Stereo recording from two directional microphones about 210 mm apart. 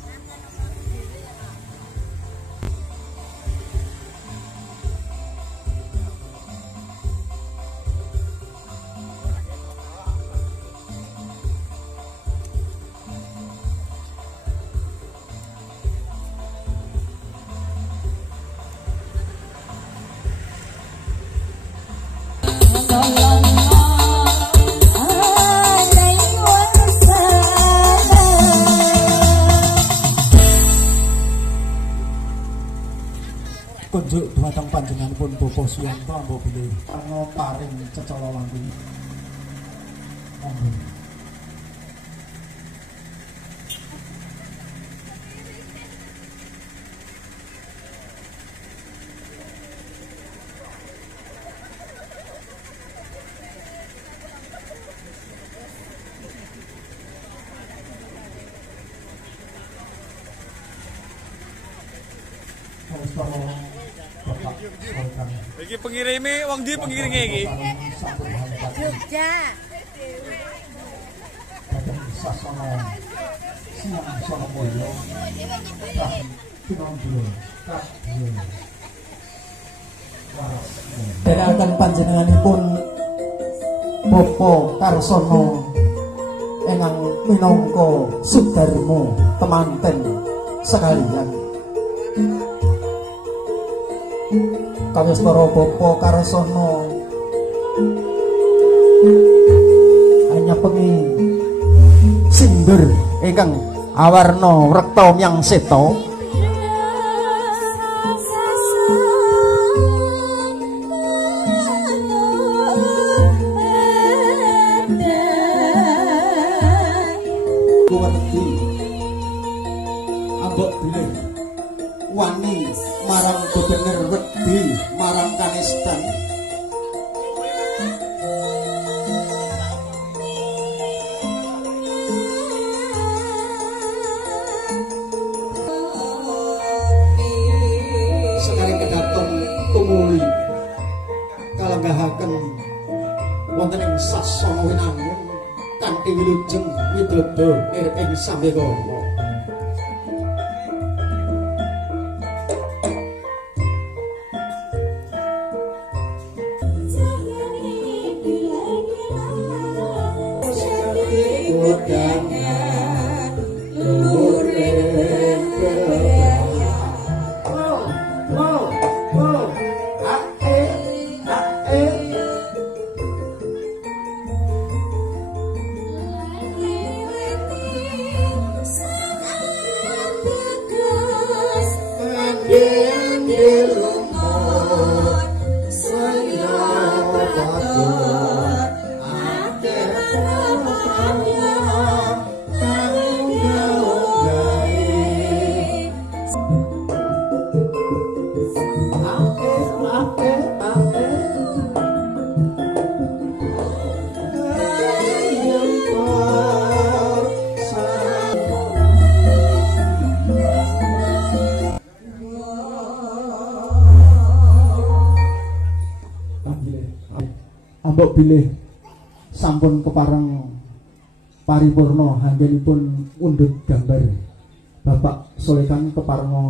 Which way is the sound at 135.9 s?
50° right (ahead or behind).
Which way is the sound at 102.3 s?
10° left (ahead or behind).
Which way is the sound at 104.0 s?
5° left (ahead or behind).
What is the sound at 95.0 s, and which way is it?
A man's voice, 15° left (ahead or behind).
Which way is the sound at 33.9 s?
20° left (ahead or behind).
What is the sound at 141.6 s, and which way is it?
Music, 50° right (ahead or behind).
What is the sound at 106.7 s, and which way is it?
Music, 5° right (ahead or behind).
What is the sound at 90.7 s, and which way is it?
A man's voice, 15° left (ahead or behind).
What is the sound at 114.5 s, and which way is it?
Music, 25° right (ahead or behind).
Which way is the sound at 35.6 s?
20° left (ahead or behind).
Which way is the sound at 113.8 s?
40° right (ahead or behind).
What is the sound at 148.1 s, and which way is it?
Music, 55° right (ahead or behind).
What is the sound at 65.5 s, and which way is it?
A man's voice, centre (ahead or behind).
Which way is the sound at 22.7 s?
Centre (ahead or behind).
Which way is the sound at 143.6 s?
55° right (ahead or behind).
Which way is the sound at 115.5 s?
45° right (ahead or behind).